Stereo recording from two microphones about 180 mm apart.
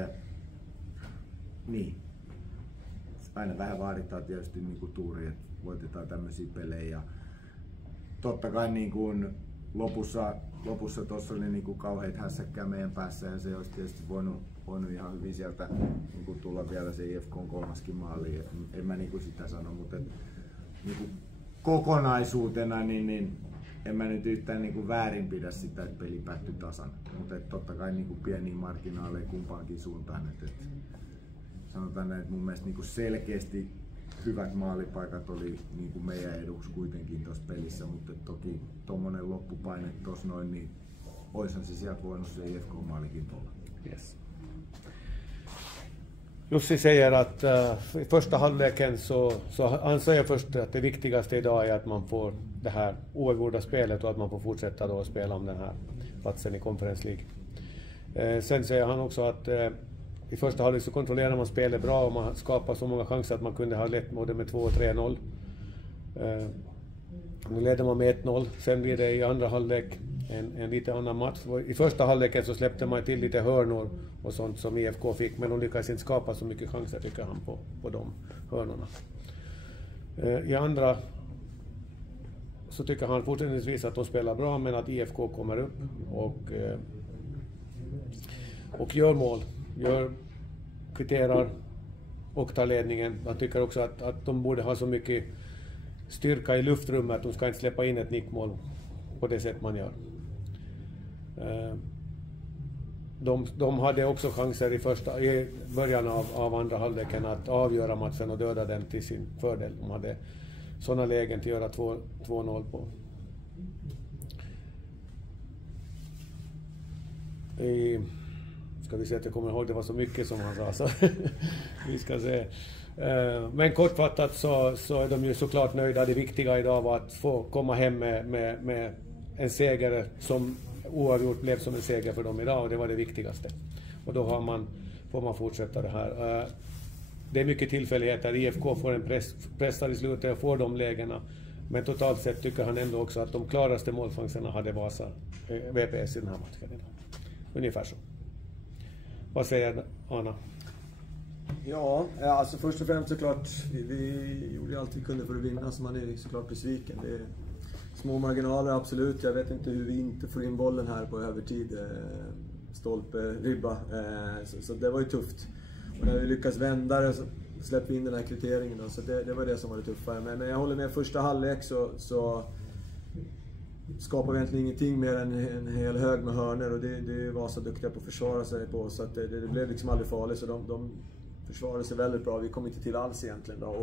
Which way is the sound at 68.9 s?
25° left (ahead or behind).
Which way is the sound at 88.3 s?
30° left (ahead or behind).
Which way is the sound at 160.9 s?
20° left (ahead or behind).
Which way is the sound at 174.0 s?
20° left (ahead or behind).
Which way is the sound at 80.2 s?
25° left (ahead or behind).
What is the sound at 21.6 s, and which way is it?
Speech, 15° right (ahead or behind).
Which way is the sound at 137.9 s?
35° left (ahead or behind).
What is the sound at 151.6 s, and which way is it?
Speech, 15° left (ahead or behind).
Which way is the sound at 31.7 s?
15° right (ahead or behind).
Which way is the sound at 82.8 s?
30° left (ahead or behind).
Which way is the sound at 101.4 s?
30° left (ahead or behind).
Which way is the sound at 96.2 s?
25° left (ahead or behind).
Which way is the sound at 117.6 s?
30° left (ahead or behind).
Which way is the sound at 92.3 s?
30° left (ahead or behind).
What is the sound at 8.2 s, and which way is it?
Speech, 15° right (ahead or behind).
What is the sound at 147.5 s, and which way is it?
Speech, 35° left (ahead or behind).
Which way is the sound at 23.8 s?
15° right (ahead or behind).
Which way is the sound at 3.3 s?
15° right (ahead or behind).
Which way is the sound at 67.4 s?
25° left (ahead or behind).